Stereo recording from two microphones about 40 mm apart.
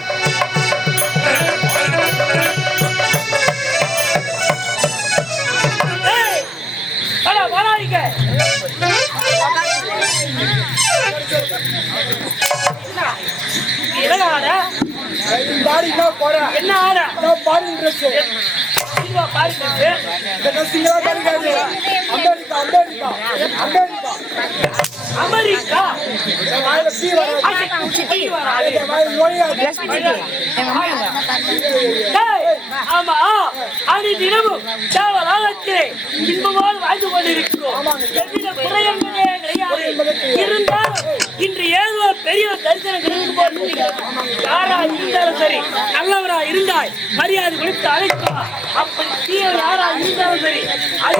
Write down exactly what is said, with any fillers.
என்ன ஆடா பாரின் dress America ஆமா அணி தினமும் இன்பமாக வாழ்ந்து கொண்டிருக்கிறோம். இருந்தாலும் இன்று ஏதோ பெரிய தரிசனம் கிடைக்கும். யாரா இருந்தாலும் சரி, நல்லவரா இருந்தால் மரியாதை கொடுத்து அழைக்கலாம். அப்படி யாரா இருந்தாலும் சரி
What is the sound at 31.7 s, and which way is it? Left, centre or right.
Speech, centre.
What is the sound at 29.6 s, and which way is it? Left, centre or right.
Speech, right.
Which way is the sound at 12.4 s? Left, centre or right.
Centre.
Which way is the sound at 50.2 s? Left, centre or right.
Centre.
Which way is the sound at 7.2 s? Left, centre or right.
Centre.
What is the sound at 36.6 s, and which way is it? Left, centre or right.
Speech, centre.